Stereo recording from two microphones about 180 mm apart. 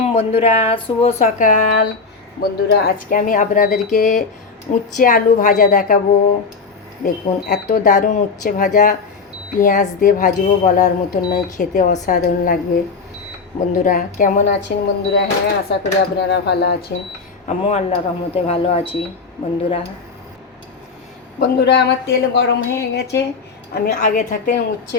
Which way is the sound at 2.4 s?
60° left (ahead or behind).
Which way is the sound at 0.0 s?
35° left (ahead or behind).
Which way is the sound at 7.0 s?
65° left (ahead or behind).